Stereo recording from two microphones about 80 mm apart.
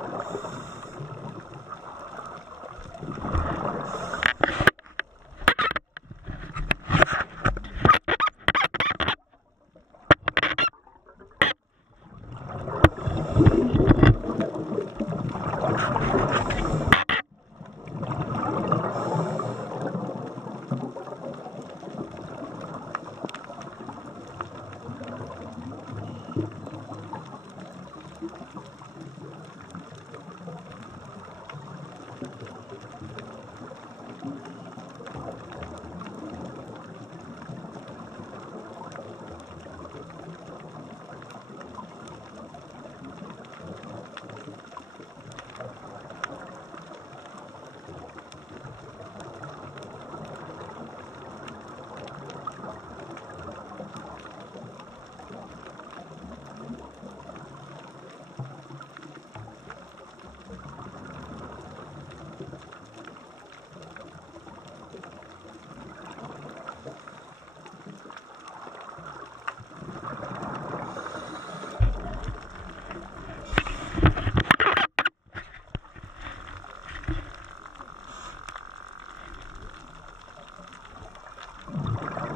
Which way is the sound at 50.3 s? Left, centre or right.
Right.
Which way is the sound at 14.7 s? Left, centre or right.
Right.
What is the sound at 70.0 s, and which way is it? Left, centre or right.
Vehicle, right.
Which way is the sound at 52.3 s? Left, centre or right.
Right.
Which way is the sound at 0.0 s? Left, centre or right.
Right.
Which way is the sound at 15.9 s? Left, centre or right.
Right.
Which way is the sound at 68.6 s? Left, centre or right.
Right.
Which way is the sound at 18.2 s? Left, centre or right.
Right.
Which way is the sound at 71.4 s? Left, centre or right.
Right.